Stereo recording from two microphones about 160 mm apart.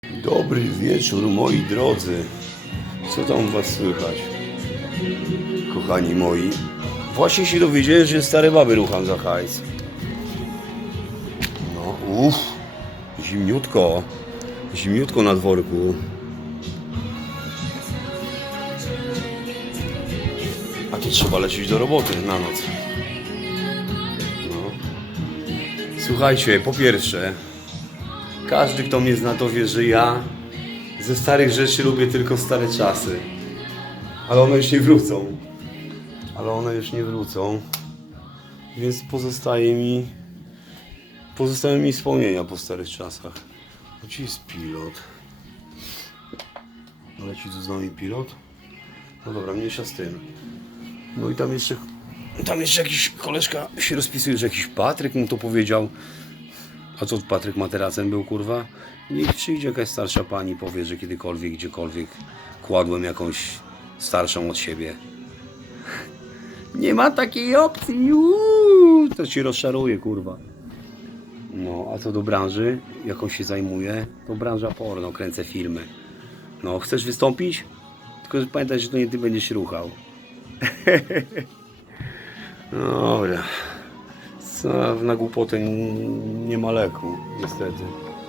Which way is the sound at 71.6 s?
10° right (ahead or behind).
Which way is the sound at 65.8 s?
10° right (ahead or behind).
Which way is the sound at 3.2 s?
10° right (ahead or behind).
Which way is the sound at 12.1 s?
20° right (ahead or behind).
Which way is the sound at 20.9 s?
Centre (ahead or behind).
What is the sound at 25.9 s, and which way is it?
Speech, centre (ahead or behind).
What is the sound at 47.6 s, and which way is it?
Speech, 10° left (ahead or behind).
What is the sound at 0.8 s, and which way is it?
A man's voice, 15° right (ahead or behind).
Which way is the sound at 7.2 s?
10° right (ahead or behind).